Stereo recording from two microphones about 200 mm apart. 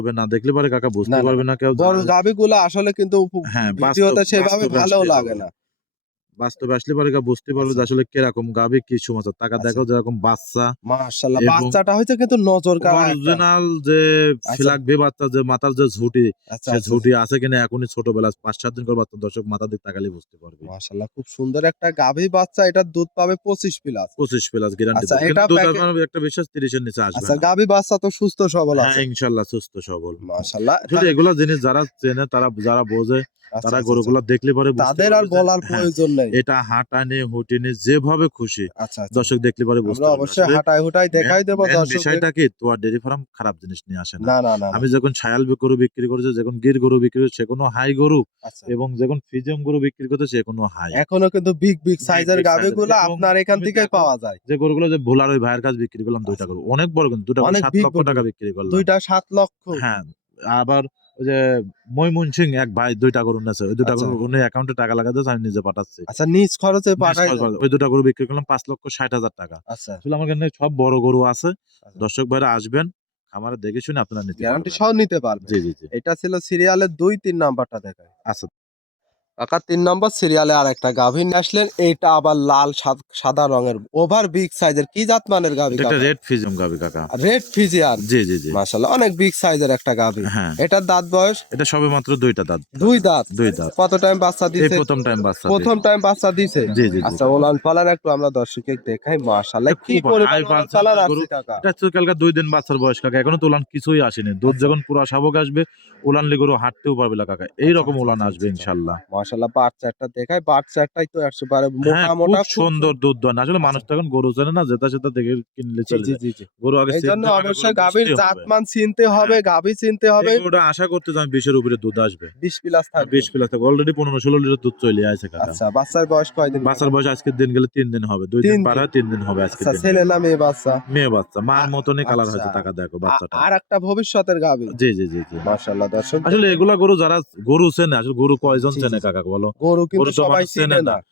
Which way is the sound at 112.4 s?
55° left (ahead or behind).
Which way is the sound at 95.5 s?
30° left (ahead or behind).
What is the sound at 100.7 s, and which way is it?
Speech, 35° left (ahead or behind).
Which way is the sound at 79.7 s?
25° left (ahead or behind).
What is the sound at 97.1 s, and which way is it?
Speech, 35° left (ahead or behind).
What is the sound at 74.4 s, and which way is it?
Speech, 25° left (ahead or behind).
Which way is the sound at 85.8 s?
60° left (ahead or behind).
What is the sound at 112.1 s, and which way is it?
Speech, 35° left (ahead or behind).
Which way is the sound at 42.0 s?
60° left (ahead or behind).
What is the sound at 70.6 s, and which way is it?
Speech, 50° left (ahead or behind).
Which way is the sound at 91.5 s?
60° left (ahead or behind).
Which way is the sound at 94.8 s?
60° left (ahead or behind).